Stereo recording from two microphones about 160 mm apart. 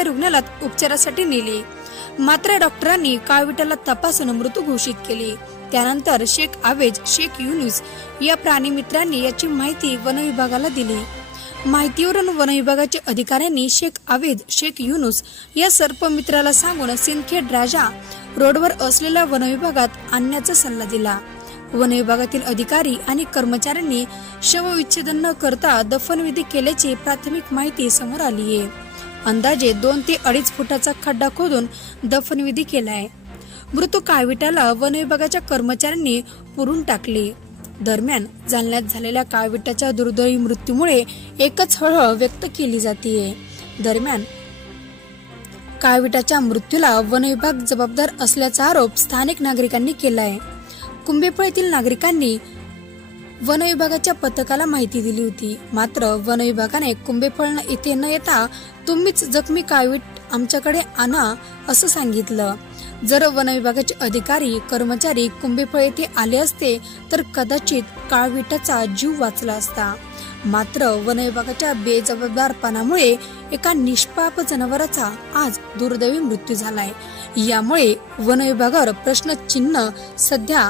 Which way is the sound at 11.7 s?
45° left (ahead or behind).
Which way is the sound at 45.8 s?
35° left (ahead or behind).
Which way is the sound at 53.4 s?
30° left (ahead or behind).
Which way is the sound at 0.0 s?
45° left (ahead or behind).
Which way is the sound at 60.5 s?
30° left (ahead or behind).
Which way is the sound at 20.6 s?
40° left (ahead or behind).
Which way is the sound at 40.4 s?
40° left (ahead or behind).